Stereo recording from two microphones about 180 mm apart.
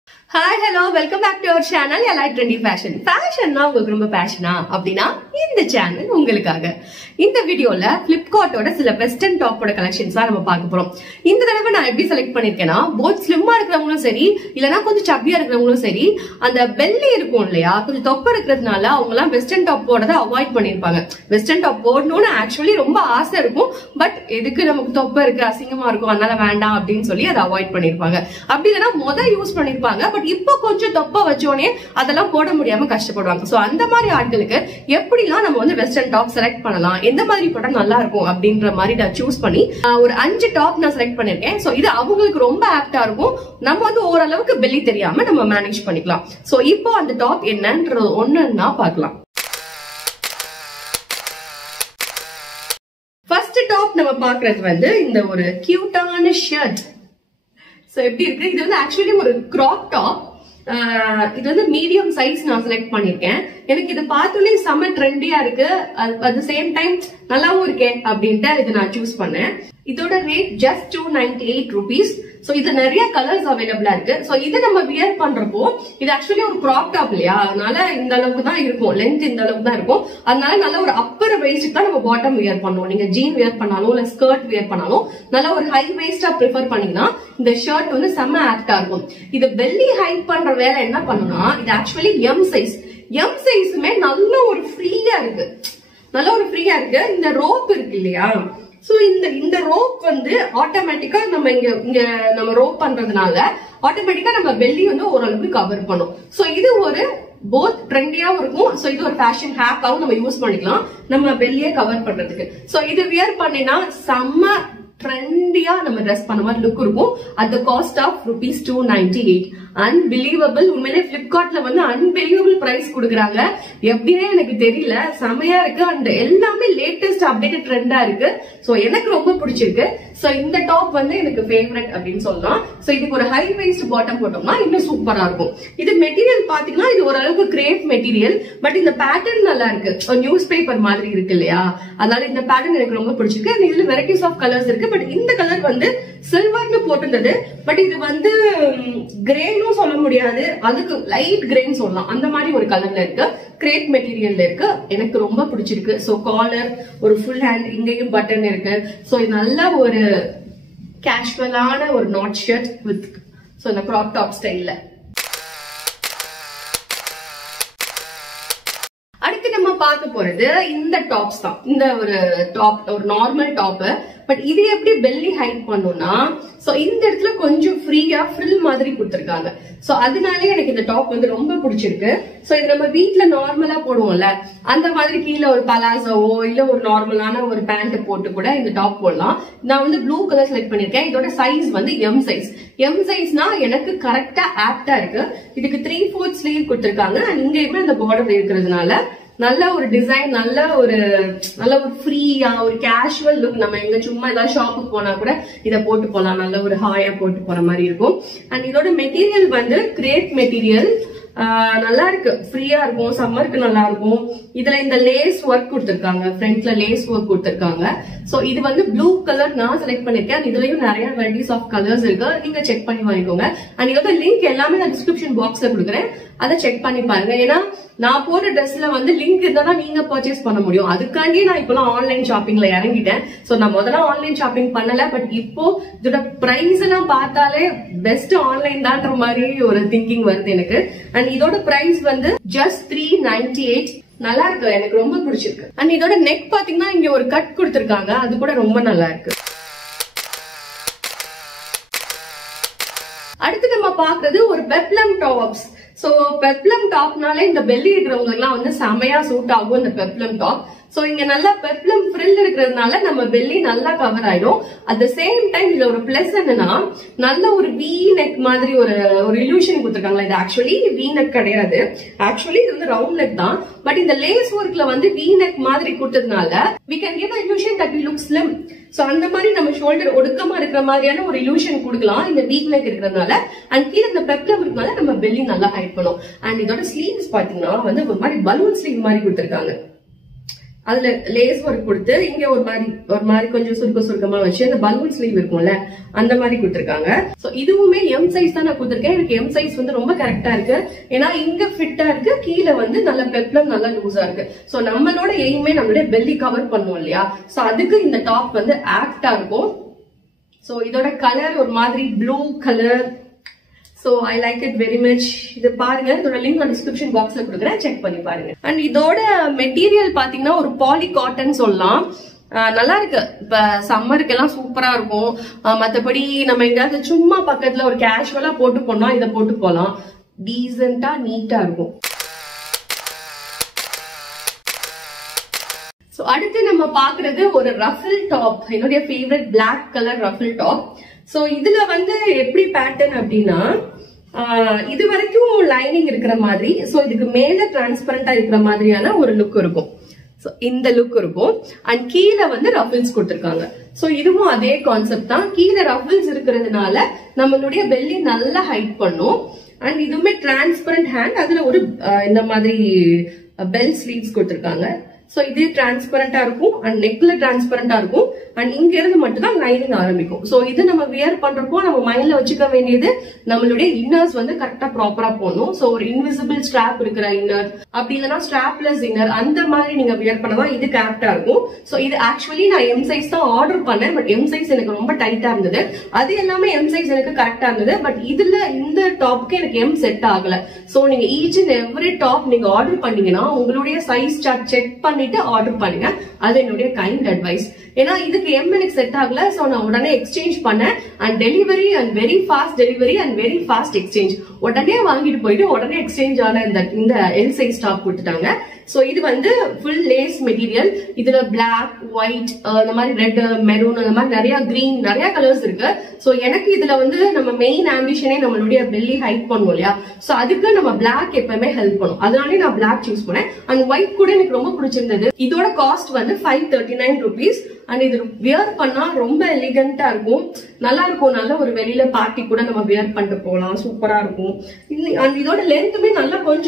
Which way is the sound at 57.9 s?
5° right (ahead or behind).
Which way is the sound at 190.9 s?
Centre (ahead or behind).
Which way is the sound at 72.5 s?
5° right (ahead or behind).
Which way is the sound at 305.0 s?
5° right (ahead or behind).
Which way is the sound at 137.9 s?
5° right (ahead or behind).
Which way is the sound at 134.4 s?
5° right (ahead or behind).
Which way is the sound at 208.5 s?
5° right (ahead or behind).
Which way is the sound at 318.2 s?
Centre (ahead or behind).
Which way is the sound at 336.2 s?
Centre (ahead or behind).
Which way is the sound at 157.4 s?
10° right (ahead or behind).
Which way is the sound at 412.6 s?
5° right (ahead or behind).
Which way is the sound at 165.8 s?
Centre (ahead or behind).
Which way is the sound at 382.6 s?
5° right (ahead or behind).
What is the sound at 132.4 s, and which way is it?
A woman's voice, 5° right (ahead or behind).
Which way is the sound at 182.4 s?
10° right (ahead or behind).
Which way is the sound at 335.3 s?
Centre (ahead or behind).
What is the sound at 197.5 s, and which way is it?
A woman's voice, centre (ahead or behind).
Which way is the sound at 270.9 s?
5° right (ahead or behind).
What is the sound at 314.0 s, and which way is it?
A woman's voice, 10° right (ahead or behind).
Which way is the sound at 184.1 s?
5° right (ahead or behind).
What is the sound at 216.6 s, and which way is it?
A woman's voice, 5° right (ahead or behind).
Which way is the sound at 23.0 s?
Centre (ahead or behind).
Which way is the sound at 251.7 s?
Centre (ahead or behind).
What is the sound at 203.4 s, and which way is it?
A woman's voice, 5° right (ahead or behind).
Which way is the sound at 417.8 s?
5° right (ahead or behind).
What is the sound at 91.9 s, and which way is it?
A woman's voice, 5° right (ahead or behind).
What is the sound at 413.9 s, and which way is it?
A woman's voice, 5° right (ahead or behind).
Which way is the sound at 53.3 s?
Centre (ahead or behind).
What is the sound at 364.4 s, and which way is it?
A woman's voice, 5° right (ahead or behind).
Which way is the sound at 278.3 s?
5° right (ahead or behind).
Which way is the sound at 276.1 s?
5° right (ahead or behind).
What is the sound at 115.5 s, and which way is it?
A woman's voice, 10° right (ahead or behind).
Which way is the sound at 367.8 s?
5° right (ahead or behind).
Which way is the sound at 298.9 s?
5° right (ahead or behind).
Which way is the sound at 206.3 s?
10° right (ahead or behind).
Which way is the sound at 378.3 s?
5° right (ahead or behind).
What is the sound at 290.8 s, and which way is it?
A woman's voice, 10° right (ahead or behind).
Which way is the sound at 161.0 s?
5° right (ahead or behind).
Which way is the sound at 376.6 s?
Centre (ahead or behind).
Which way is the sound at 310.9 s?
5° right (ahead or behind).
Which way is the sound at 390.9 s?
5° right (ahead or behind).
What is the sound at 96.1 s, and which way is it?
A woman's voice, 5° right (ahead or behind).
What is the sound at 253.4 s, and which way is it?
A woman's voice, centre (ahead or behind).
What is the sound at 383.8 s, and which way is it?
A woman's voice, 5° right (ahead or behind).